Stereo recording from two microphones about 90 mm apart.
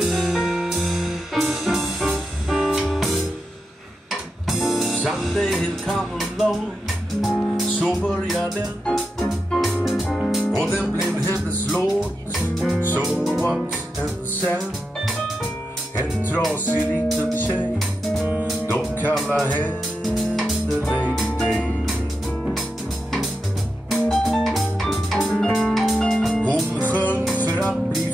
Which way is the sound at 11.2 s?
20° left (ahead or behind).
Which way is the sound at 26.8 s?
20° left (ahead or behind).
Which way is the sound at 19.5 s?
15° left (ahead or behind).